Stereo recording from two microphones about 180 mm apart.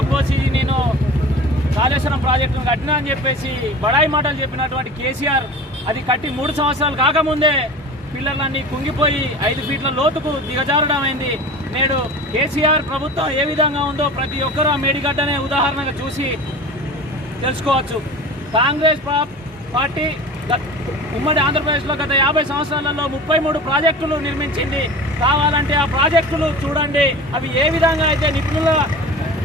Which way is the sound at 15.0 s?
30° right (ahead or behind).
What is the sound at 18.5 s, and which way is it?
Speech, 30° right (ahead or behind).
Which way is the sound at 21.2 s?
30° right (ahead or behind).